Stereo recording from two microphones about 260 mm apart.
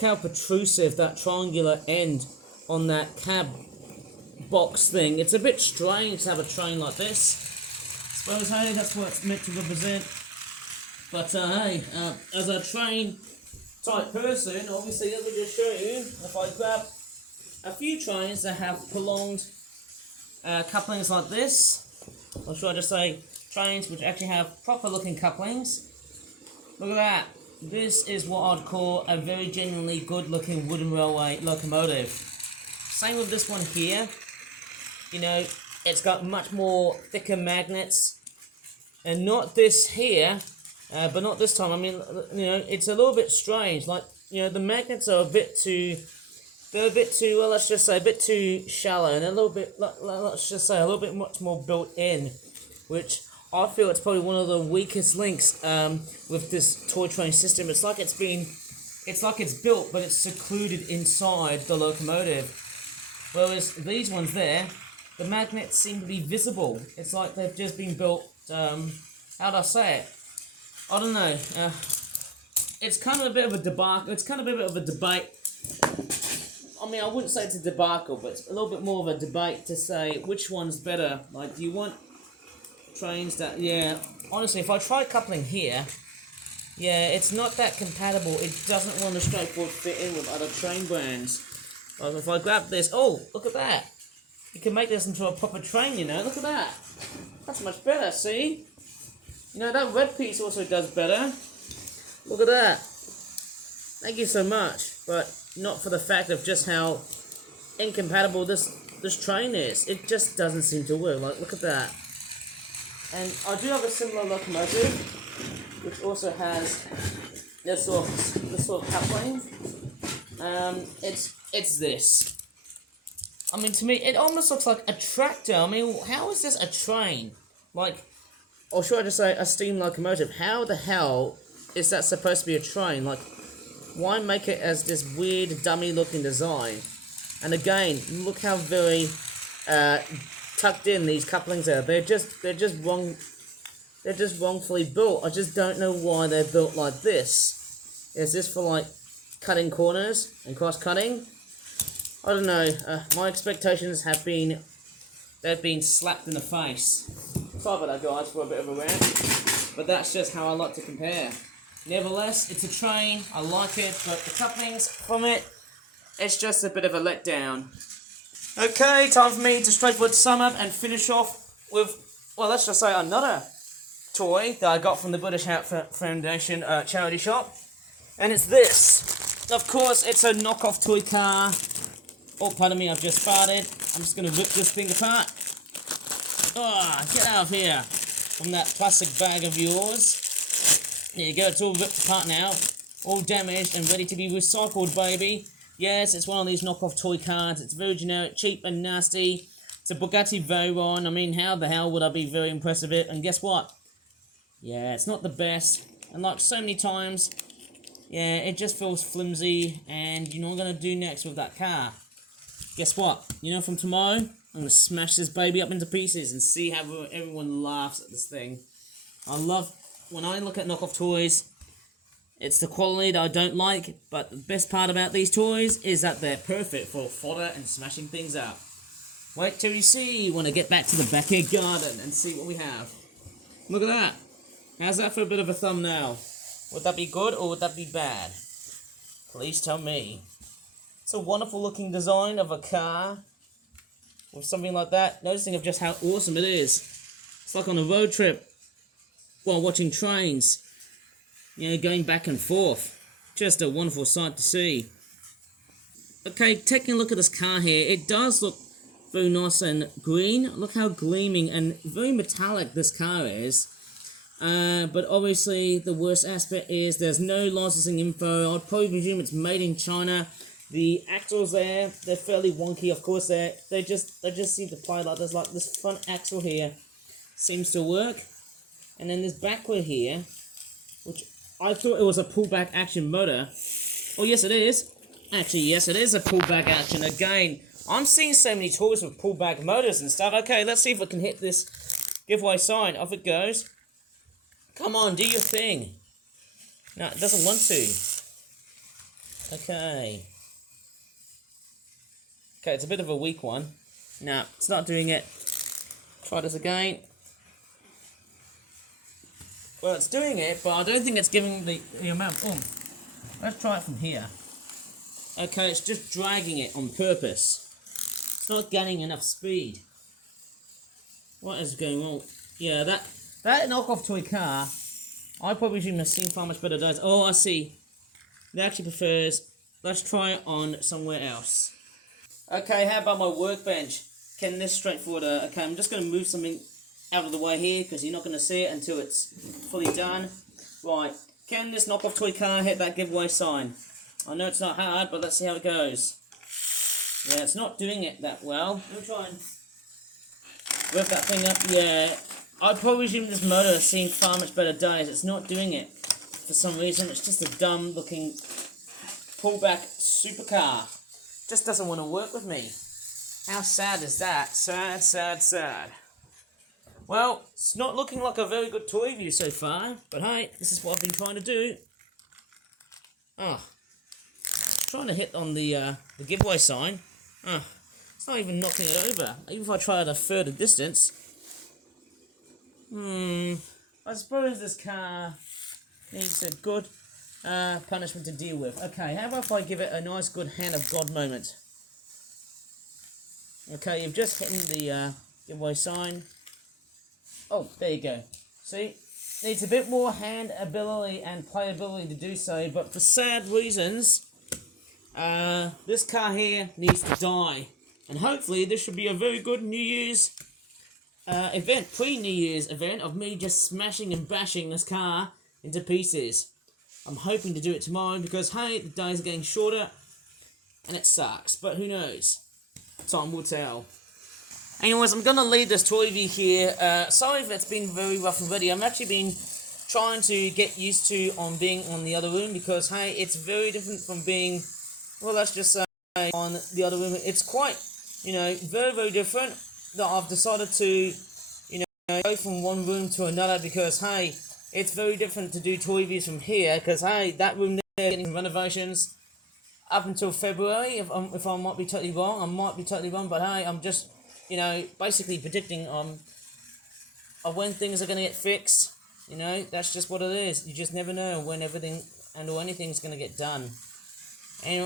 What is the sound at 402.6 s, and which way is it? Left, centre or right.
Speech, left.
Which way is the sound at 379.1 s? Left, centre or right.
Centre.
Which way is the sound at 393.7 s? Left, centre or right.
Left.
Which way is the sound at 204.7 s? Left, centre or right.
Left.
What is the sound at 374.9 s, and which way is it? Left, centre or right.
Speech, left.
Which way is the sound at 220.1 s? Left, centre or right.
Centre.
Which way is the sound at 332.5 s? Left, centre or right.
Centre.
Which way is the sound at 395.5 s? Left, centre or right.
Left.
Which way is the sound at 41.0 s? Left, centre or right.
Left.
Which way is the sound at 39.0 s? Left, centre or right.
Left.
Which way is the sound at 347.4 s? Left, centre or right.
Left.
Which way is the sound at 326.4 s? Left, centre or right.
Left.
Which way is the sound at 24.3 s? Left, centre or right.
Left.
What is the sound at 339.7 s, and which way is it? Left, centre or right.
Speech, left.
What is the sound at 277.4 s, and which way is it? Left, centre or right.
Speech, left.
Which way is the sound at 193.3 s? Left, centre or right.
Left.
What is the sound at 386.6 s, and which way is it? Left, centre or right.
Speech, left.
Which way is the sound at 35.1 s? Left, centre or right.
Left.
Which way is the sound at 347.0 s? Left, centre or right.
Centre.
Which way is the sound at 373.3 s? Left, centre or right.
Left.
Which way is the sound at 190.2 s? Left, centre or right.
Left.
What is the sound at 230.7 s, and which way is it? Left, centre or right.
Speech, left.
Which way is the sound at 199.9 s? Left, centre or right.
Left.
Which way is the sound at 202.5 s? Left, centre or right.
Left.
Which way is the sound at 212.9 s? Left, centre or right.
Centre.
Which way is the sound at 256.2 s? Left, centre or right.
Centre.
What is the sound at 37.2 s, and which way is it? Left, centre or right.
Speech, left.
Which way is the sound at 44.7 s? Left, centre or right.
Left.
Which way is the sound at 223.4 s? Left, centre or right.
Left.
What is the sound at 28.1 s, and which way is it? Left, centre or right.
Speech, left.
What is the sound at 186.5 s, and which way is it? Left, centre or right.
Speech, left.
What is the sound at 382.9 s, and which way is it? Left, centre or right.
Speech, left.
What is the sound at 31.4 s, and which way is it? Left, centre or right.
A man's voice, left.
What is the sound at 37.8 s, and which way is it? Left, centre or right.
Speech, left.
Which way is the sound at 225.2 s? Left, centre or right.
Centre.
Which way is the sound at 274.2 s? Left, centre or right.
Left.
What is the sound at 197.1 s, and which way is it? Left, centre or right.
Speech, left.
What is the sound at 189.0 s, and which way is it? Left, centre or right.
Speech, left.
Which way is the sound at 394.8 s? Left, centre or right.
Left.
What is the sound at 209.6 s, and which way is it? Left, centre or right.
Speech, centre.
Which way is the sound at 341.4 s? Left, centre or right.
Left.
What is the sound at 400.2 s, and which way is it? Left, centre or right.
Speech, left.